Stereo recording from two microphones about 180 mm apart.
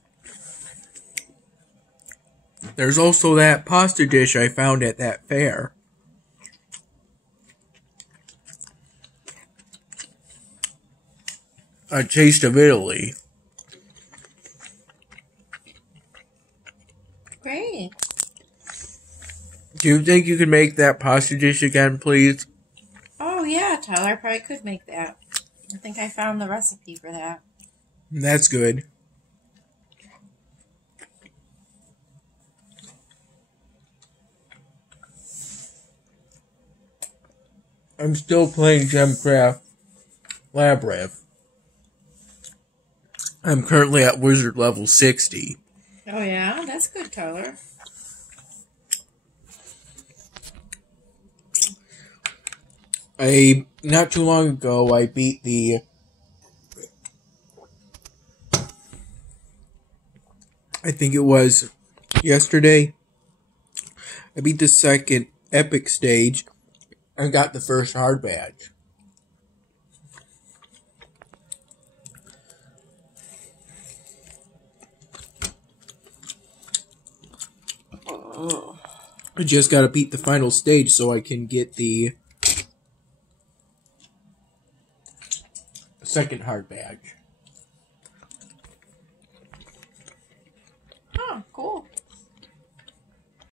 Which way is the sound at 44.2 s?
10° right (ahead or behind).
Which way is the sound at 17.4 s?
50° right (ahead or behind).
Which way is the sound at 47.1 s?
50° right (ahead or behind).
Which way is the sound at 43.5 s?
20° left (ahead or behind).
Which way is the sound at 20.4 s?
5° left (ahead or behind).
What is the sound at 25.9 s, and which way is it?
A woman's voice, 35° right (ahead or behind).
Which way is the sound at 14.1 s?
5° right (ahead or behind).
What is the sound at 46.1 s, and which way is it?
Speech, 50° right (ahead or behind).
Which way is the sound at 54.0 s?
25° left (ahead or behind).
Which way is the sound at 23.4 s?
50° right (ahead or behind).